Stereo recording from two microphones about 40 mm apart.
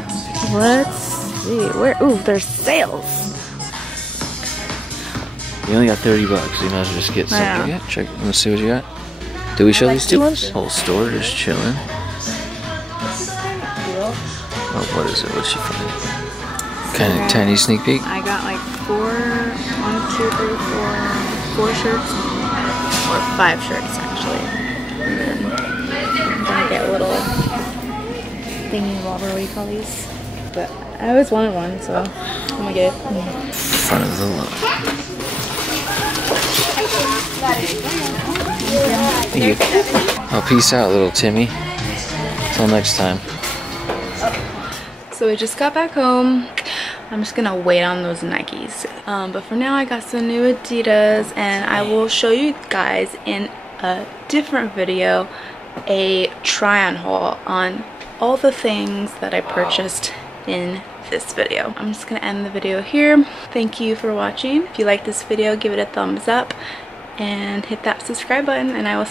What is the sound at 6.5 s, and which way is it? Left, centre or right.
Speech, right.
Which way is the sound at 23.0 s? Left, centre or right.
Centre.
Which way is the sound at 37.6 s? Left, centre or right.
Centre.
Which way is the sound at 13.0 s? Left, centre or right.
Centre.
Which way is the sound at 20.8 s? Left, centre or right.
Centre.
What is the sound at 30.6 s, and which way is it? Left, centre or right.
A woman's voice, centre.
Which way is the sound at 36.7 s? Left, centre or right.
Centre.